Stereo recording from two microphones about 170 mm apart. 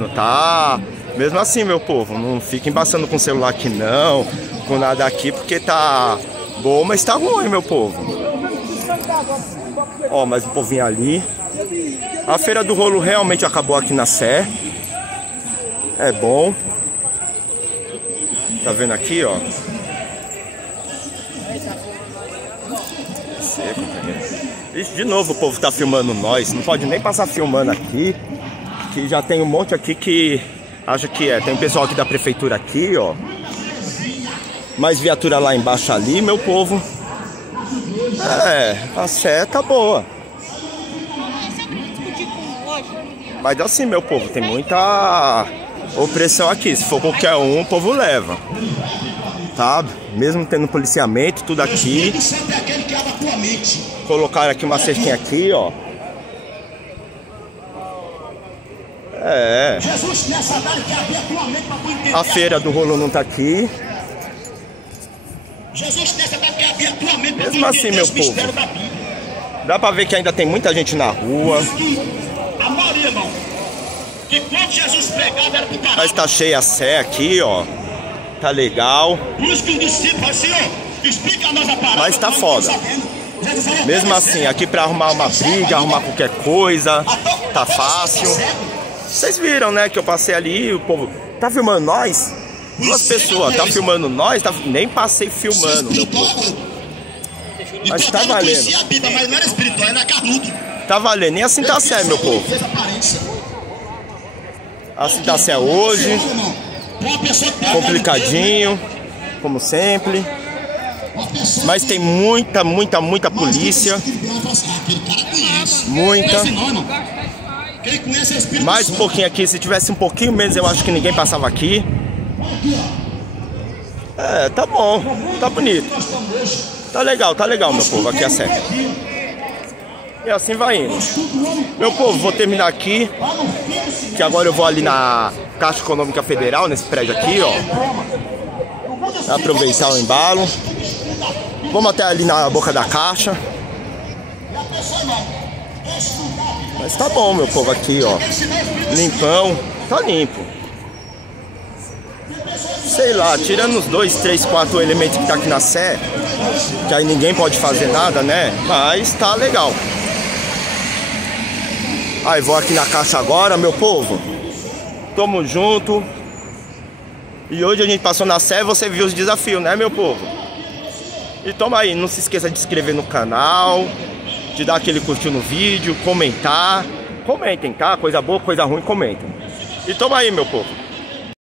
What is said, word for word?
Tá, mesmo assim, meu povo, não fica embaçando com o celular aqui não, com nada aqui, porque tá bom, mas tá ruim, meu povo. Ó, mais um povinho ali. A feira do rolo realmente acabou aqui na Sé. É bom. Tá vendo aqui, ó? Seco, Ixi, de novo o povo tá filmando nós. Não pode nem passar filmando aqui, que já tem um monte aqui que acha que é. Tem um pessoal aqui da prefeitura aqui, ó. Mais viatura lá embaixo ali, meu povo. É, a Sé tá boa. Mas assim, meu povo, tem muita opressão aqui. Se for qualquer um, o povo leva. Tá? Mesmo tendo policiamento, tudo aqui. Colocaram aqui uma cestinha aqui, ó. É. A feira do rolo não tá aqui. Mesmo assim, meu povo, dá pra ver que ainda tem muita gente na rua. Mas tá cheia a Sé aqui, ó. Tá legal. Mas tá foda. Mesmo assim, aqui pra arrumar uma briga, arrumar qualquer coisa, tá fácil. Vocês viram, né, que eu passei ali, o povo tá filmando nós. Duas pessoas, tá filmando nós, tá... nem passei filmando, meu povo. Mas tá valendo. Tá valendo, nem assim tá Sé, meu povo. Assim tá Sé hoje. Complicadinho, como sempre. Mas tem muita, muita, muita polícia. Muita. Mais um pouquinho aqui, se tivesse um pouquinho menos, eu acho que ninguém passava aqui. É, tá bom, tá bonito. Tá legal, tá legal, meu povo, aqui a Sé. E assim vai indo. Meu povo, vou terminar aqui, que agora eu vou ali na Caixa Econômica Federal, nesse prédio aqui, ó. Aproveitar o embalo. Vamos até ali na boca da caixa. Mas tá bom, meu povo, aqui, ó. Limpão, tá limpo. Sei lá, tirando os dois, três, quatro elementos que tá aqui na Sé, que aí ninguém pode fazer nada, né? Mas tá legal. Aí vou aqui na caixa agora, meu povo. Tamo junto. E hoje a gente passou na Sé e você viu os desafios, né, meu povo? E toma aí, não se esqueça de se inscrever no canal, de dar aquele curtir no vídeo, comentar. Comentem, tá? Coisa boa, coisa ruim, comentem. E toma aí, meu povo.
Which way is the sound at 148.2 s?
85° left.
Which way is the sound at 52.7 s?
90° left.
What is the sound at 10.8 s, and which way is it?
Speech, 10° right (ahead or behind).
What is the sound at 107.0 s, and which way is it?
Speech, 35° left (ahead or behind).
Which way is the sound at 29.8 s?
10° left (ahead or behind).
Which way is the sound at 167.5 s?
10° right (ahead or behind).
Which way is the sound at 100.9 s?
5° left (ahead or behind).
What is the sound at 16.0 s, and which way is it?
Speech, 15° left (ahead or behind).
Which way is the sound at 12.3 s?
10° left (ahead or behind).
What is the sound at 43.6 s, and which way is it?
Speech, centre (ahead or behind).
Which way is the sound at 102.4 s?
25° left (ahead or behind).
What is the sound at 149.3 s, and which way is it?
A man's voice, centre (ahead or behind).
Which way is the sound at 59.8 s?
30° left (ahead or behind).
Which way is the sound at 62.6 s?
15° left (ahead or behind).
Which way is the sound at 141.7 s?
25° left (ahead or behind).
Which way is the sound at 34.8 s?
30° left (ahead or behind).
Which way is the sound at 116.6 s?
35° left (ahead or behind).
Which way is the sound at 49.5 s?
15° left (ahead or behind).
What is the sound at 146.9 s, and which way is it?
Speech, 30° left (ahead or behind).